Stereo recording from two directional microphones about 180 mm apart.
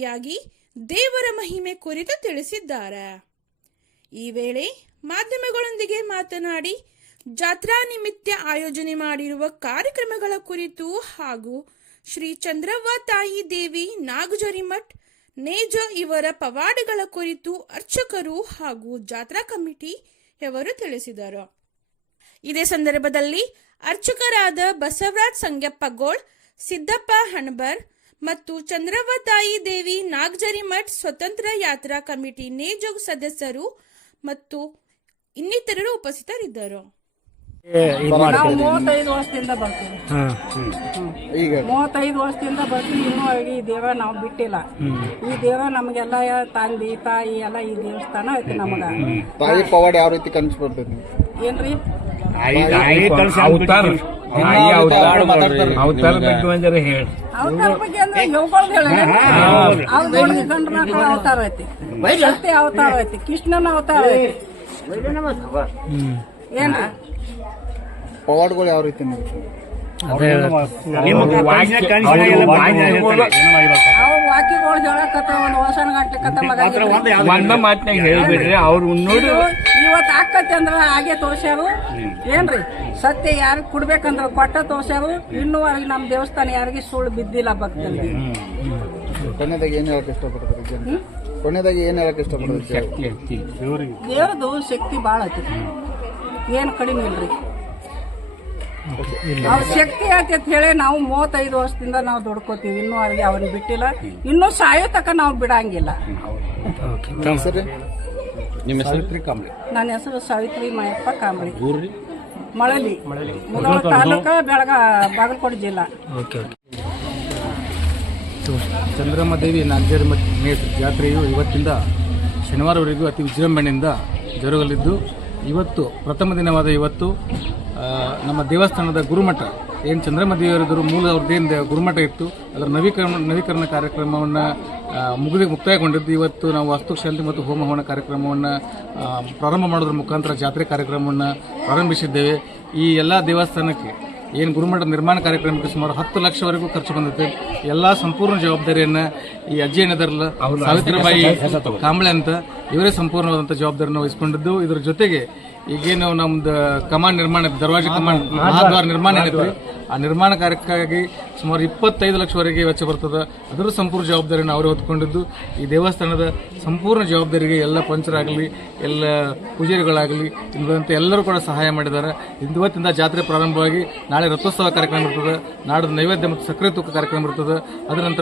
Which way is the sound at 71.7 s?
75° right (ahead or behind).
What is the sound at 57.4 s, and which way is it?
Speech, 25° right (ahead or behind).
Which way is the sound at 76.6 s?
70° right (ahead or behind).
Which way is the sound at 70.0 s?
Centre (ahead or behind).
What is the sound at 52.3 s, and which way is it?
Speech, 65° right (ahead or behind).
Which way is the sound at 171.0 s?
5° right (ahead or behind).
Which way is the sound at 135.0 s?
5° right (ahead or behind).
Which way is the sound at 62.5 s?
30° right (ahead or behind).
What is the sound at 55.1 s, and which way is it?
Speech, 50° right (ahead or behind).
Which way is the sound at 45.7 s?
25° right (ahead or behind).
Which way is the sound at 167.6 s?
5° right (ahead or behind).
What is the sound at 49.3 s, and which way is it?
A man's voice, 35° left (ahead or behind).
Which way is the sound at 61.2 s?
Centre (ahead or behind).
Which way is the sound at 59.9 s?
20° right (ahead or behind).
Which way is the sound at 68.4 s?
40° left (ahead or behind).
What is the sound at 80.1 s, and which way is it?
Speech, 30° right (ahead or behind).